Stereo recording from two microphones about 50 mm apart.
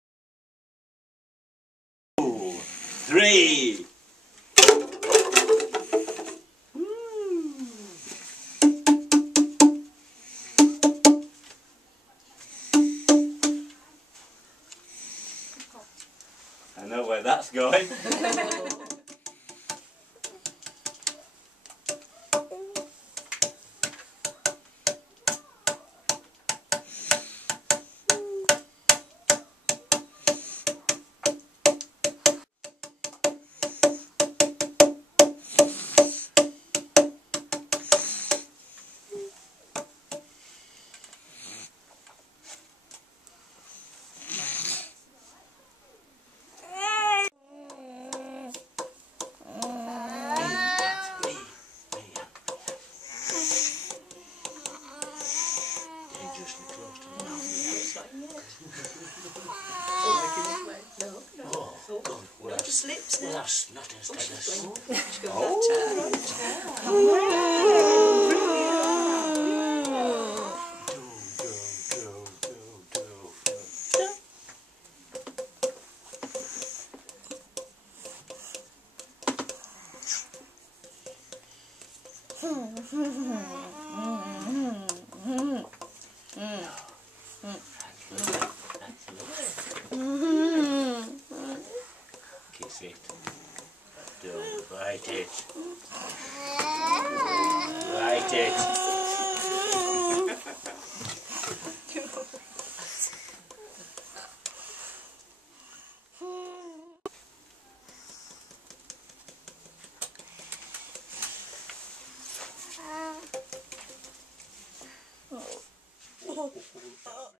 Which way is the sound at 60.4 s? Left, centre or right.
Centre.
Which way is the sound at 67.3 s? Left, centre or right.
Right.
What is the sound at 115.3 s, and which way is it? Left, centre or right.
Cat, right.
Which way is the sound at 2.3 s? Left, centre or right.
Left.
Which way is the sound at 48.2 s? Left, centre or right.
Centre.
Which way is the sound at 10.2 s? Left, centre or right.
Centre.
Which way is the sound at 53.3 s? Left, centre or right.
Centre.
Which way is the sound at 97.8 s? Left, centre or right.
Right.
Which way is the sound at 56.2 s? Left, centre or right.
Centre.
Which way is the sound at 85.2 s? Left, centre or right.
Right.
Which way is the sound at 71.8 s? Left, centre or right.
Centre.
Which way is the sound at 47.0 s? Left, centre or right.
Left.